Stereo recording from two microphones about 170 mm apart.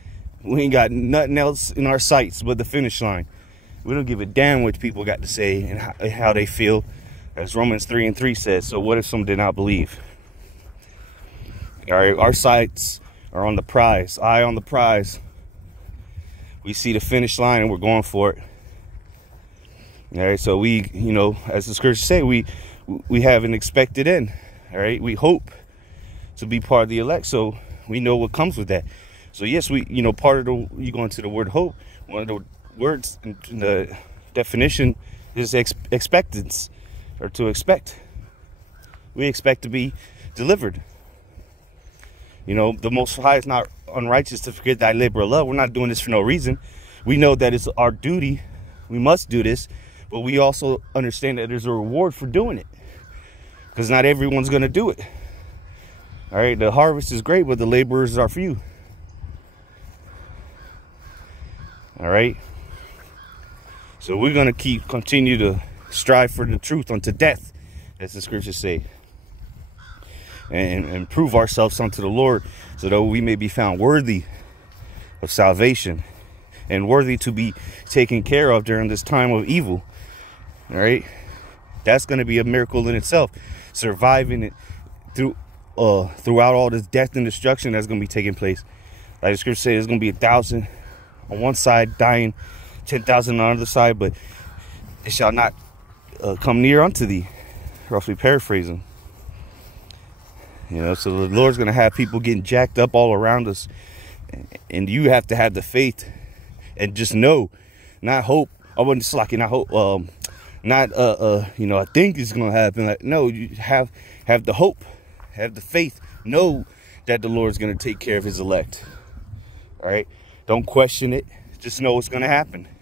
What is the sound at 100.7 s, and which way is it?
Speech, 55° right (ahead or behind).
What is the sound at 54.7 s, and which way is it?
Speech, 40° right (ahead or behind).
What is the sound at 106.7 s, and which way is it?
Speech, 60° right (ahead or behind).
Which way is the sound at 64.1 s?
60° right (ahead or behind).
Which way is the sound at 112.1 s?
65° right (ahead or behind).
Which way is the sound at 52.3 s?
50° right (ahead or behind).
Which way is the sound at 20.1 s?
45° right (ahead or behind).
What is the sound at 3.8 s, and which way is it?
Speech, 35° right (ahead or behind).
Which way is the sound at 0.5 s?
45° right (ahead or behind).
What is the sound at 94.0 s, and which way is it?
Speech, 60° right (ahead or behind).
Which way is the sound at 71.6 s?
60° right (ahead or behind).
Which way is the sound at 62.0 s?
45° right (ahead or behind).